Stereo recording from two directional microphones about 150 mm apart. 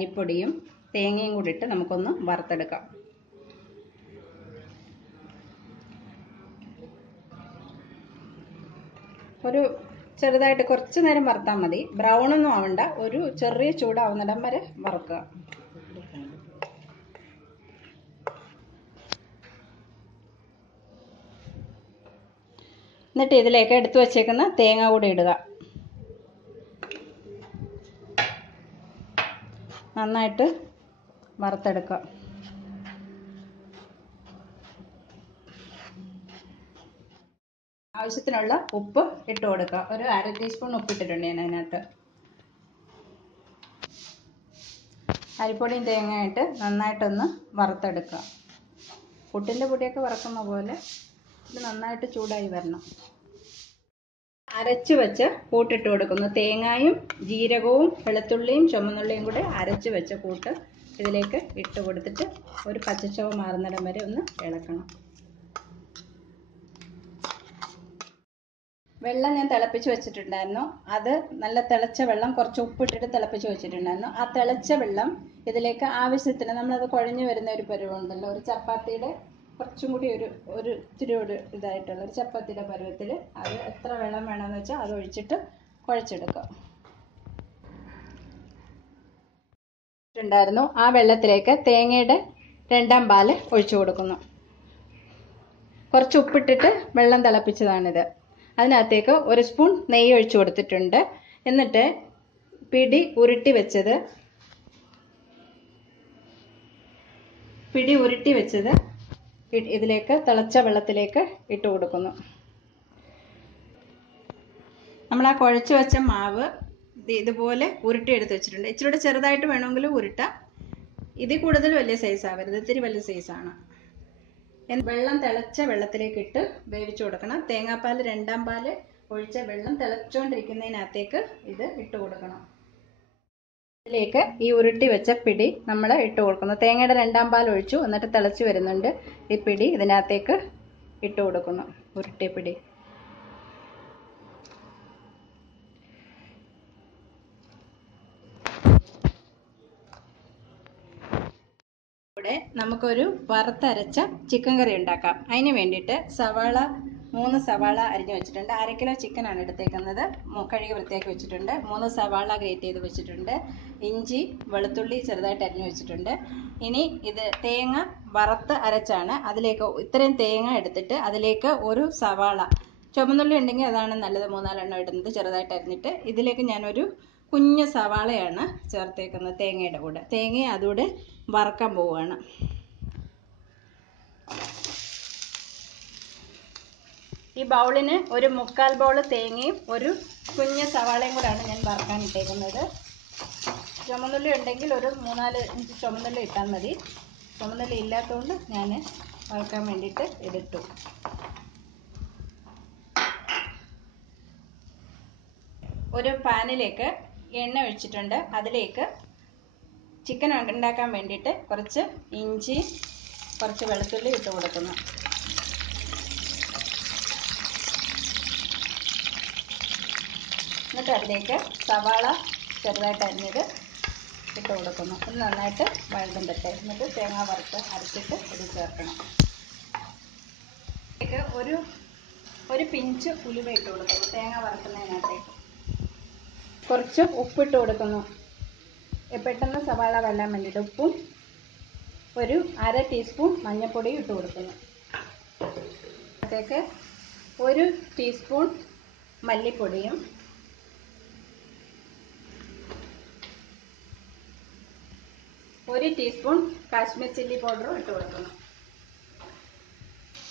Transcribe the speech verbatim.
മല്ലിപ്പൊടിയും തേങ്ങയും കൂടി ഇട്ട് നമുക്കൊന്ന് വറുത്തെടുക്കാം. ഒരു ചെറുതായിട്ട് കുറച്ച് നേരം വറുത്താൽ മതി, ബ്രൗൺ ഒന്നും ആവണ്ട, ഒരു ചെറിയ ചൂടാവുന്നിടം വരെ വറുക്കുക. എന്നിട്ട് ഇതിലേക്ക് എടുത്തു വച്ചേക്കുന്ന തേങ്ങ കൂടി ഇടുക. നന്നായിട്ട് വറുത്തെടുക്കുക. ആവശ്യത്തിനുള്ള ഉപ്പ് ഇട്ട് കൊടുക്കുക. ഒരു അര ടീസ്പൂൺ ഉപ്പിട്ടിട്ടുണ്ട് ഞാൻ അതിനകത്ത്. അരിപ്പൊടിയും തേങ്ങയായിട്ട് നന്നായിട്ടൊന്ന് വറുത്തെടുക്കുക. പുട്ടിൻ്റെ പൊടിയൊക്കെ വറക്കുന്ന പോലെ ഇത് നന്നായിട്ട് ചൂടായി വരണം. അരച്ച് വെച്ച് കൂട്ടിട്ട് കൊടുക്കുന്നു. തേങ്ങയും ജീരകവും വെളുത്തുള്ളിയും ചുമന്നുള്ളിയും കൂടെ അരച്ച് വെച്ച കൂട്ട് ഇതിലേക്ക് ഇട്ട് കൊടുത്തിട്ട് ഒരു പച്ചച്ചവ മാറുന്നിടം വരെ ഒന്ന് ഇളക്കണം. വെള്ളം ഞാൻ തിളപ്പിച്ച് വെച്ചിട്ടുണ്ടായിരുന്നു. അത് നല്ല തിളച്ച വെള്ളം കുറച്ച് ഉപ്പിട്ടിട്ട് തിളപ്പിച്ച് വെച്ചിട്ടുണ്ടായിരുന്നു. ആ തിളച്ച വെള്ളം ഇതിലേക്ക് ആവശ്യത്തിന്, നമ്മളത് കുഴഞ്ഞു വരുന്ന ഒരു പരുവുണ്ടല്ലോ, ഒരു ചപ്പാത്തിയുടെ കുറച്ചും കൂടി ഒരു ഒരു ഇത്തിരി ഒരു ഇതായിട്ടുള്ള ഒരു ചപ്പാത്തിയുടെ പരുവത്തിൽ അത് എത്ര വെള്ളം വേണമെന്ന് വെച്ചാൽ അത് ഒഴിച്ചിട്ട് കുഴച്ചെടുക്കുക. ഉണ്ടായിരുന്നു ആ വെള്ളത്തിലേക്ക് തേങ്ങയുടെ രണ്ടാം പാല് ഒഴിച്ചു കൊടുക്കുന്നു. കുറച്ച് ഉപ്പിട്ടിട്ട് വെള്ളം തിളപ്പിച്ചതാണിത്. അതിനകത്തേക്ക് ഒരു സ്പൂൺ നെയ്യ് ഒഴിച്ചു കൊടുത്തിട്ടുണ്ട്. എന്നിട്ട് പിടി ഉരുട്ടി വെച്ചത് പിടി ഉരുട്ടി വെച്ചത് ഇതിലേക്ക് തിളച്ച വെള്ളത്തിലേക്ക് ഇട്ട് കൊടുക്കുന്നു. നമ്മൾ ആ കുഴച്ച് വെച്ച മാവ് ഇതുപോലെ ഉരുട്ടി എടുത്ത് വെച്ചിട്ടുണ്ട്. ഇച്ചിരി ചെറുതായിട്ട് വേണമെങ്കിൽ ഉരുട്ടാം. ഇതിൽ കൂടുതൽ വലിയ സൈസ് ആവരുത്, ഇത്തിരി വലിയ സൈസാണ്. വെള്ളം തിളച്ച വെള്ളത്തിലേക്ക് ഇട്ട് വേവിച്ചു കൊടുക്കണം. തേങ്ങാപ്പാൽ രണ്ടാം പാല് ഒഴിച്ച വെള്ളം തിളച്ചുകൊണ്ടിരിക്കുന്നതിനകത്തേക്ക് ഇത് ഇട്ട് കൊടുക്കണം. ഇതിലേക്ക് ഈ ഉരുട്ടി വെച്ച പിടി നമ്മൾ ഇട്ട് കൊടുക്കുന്നു. തേങ്ങയുടെ രണ്ടാം പാൽ ഒഴിച്ചു, എന്നിട്ട് തിളച്ച് വരുന്നുണ്ട്. ഈ പിടി ഇതിനകത്തേക്ക് ഇട്ട് കൊടുക്കുന്നു, ഉരുട്ടിയ പിടി. ഇവിടെ നമുക്കൊരു വറുത്തരച്ച ചിക്കൻ കറി ഉണ്ടാക്കാം. അതിന് വേണ്ടിയിട്ട് സവാള മൂന്ന് സവാള അരിഞ്ഞു വെച്ചിട്ടുണ്ട്. അര കിലോ ചിക്കനാണ് എടുത്തേക്കുന്നത്. കഴുകി വൃത്തിയാക്കി വെച്ചിട്ടുണ്ട്. മൂന്ന് സവാള ഗ്രേറ്റ് ചെയ്ത് വെച്ചിട്ടുണ്ട്. ഇഞ്ചി വെളുത്തുള്ളി ചെറുതായിട്ട് അരിഞ്ഞു വെച്ചിട്ടുണ്ട്. ഇനി ഇത് തേങ്ങ വറുത്ത് അരച്ചാണ്. അതിലേക്ക് ഇത്രയും തേങ്ങ എടുത്തിട്ട് അതിലേക്ക് ഒരു സവാള, ചുമന്നുള്ളി ഉണ്ടെങ്കിൽ അതാണ് നല്ലത്, മൂന്നാലെണ്ണം ഇടുന്നത് ചെറുതായിട്ട് അരിഞ്ഞിട്ട്. ഇതിലേക്ക് ഞാനൊരു കുഞ്ഞ് സവാളയാണ് ചേർത്തേക്കുന്നത് തേങ്ങയുടെ കൂടെ. തേങ്ങ അതുകൂടെ വറക്കാൻ പോവുകയാണ്. ഈ ബൗളിന് ഒരു മുക്കാൽ ബൗൾ തേങ്ങയും ഒരു കുഞ്ഞ് സവാളയും കൂടെയാണ് ഞാൻ വറക്കാൻ ഇട്ടേക്കുന്നത്. ചുമന്നുള്ളി ഉണ്ടെങ്കിൽ ഒരു മൂന്നാല് അഞ്ച് ചുമന്നുള്ളി ഇട്ടാൽ മതി. ചുമന്നുള്ളി ഇല്ലാത്തതുകൊണ്ട് ഞാൻ വറക്കാൻ വേണ്ടിയിട്ട് ഇതിട്ടു. ഒരു പാനിലേക്ക് എണ്ണ ഒഴിച്ചിട്ടുണ്ട്. അതിലേക്ക് ചിക്കൻ ഉണ്ടാക്കാൻ വേണ്ടിയിട്ട് കുറച്ച് ഇഞ്ചി കുറച്ച് വെളുത്തുള്ളി ഇട്ട് കൊടുക്കുന്നു. എന്നിട്ട് അതിലേക്ക് സവാള ചെറുതായിട്ട് അരിഞ്ഞത് ഇട്ട് കൊടുക്കുന്നു. ഇത് നന്നായിട്ട് വഴണ്ടുമ്പട്ടെ. എന്നിട്ട് തേങ്ങ വറുത്ത് അരച്ചിട്ട് ഇത് ചേർക്കണം. ഇതിലേക്ക് ഒരു ഒരു പിഞ്ച് ഉലുവ ഇട്ട് കൊടുക്കുന്നു. തേങ്ങ വറുക്കുന്നതിനകത്തേക്ക് കുറച്ച് ഉപ്പിട്ട് കൊടുക്കുന്നു. പെട്ടെന്ന് സവാള വെള്ളാൻ വേണ്ടിയിട്ട് ഉപ്പും ഒരു അര ടീസ്പൂൺ മഞ്ഞൾപ്പൊടിയും ഇട്ട് കൊടുക്കുന്നു. അതിലേക്ക് ഒരു ടീസ്പൂൺ മല്ലിപ്പൊടിയും ഒരു ടീസ്പൂൺ കാശ്മീർ ചില്ലി പൗഡറും ഇട്ട് കൊടുക്കുന്നു.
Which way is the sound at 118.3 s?
45° left (ahead or behind).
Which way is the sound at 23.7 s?
35° left (ahead or behind).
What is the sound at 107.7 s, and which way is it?
Speech, 40° left (ahead or behind).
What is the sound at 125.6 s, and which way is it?
A woman's voice, 60° left (ahead or behind).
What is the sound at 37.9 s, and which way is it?
Speech, 25° left (ahead or behind).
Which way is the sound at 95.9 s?
60° left (ahead or behind).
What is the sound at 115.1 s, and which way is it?
Speech, 40° left (ahead or behind).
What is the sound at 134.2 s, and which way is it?
A woman's voice, 20° left (ahead or behind).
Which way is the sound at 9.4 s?
65° left (ahead or behind).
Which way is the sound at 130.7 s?
55° left (ahead or behind).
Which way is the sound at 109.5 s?
75° left (ahead or behind).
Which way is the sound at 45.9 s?
30° left (ahead or behind).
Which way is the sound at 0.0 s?
70° left (ahead or behind).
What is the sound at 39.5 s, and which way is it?
Speech, 45° left (ahead or behind).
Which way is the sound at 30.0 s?
30° left (ahead or behind).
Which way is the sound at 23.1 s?
35° left (ahead or behind).